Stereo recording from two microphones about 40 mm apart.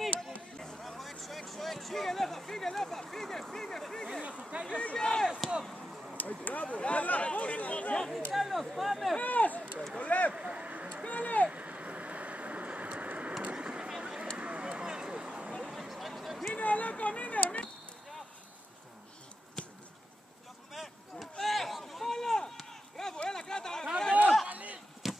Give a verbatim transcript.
Fighe, Lefa, fighe, Lefa, fighe, fighe, fighe! Fighe! Bravo! Yalla! Yalla! Spame! Yes! Golep! Golep! Mine, Lefa, mine, mine! Μάλα! Μπράβο, έλα, κράτα!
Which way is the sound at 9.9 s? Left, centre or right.
Left.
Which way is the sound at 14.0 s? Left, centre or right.
Right.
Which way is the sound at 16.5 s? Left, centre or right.
Left.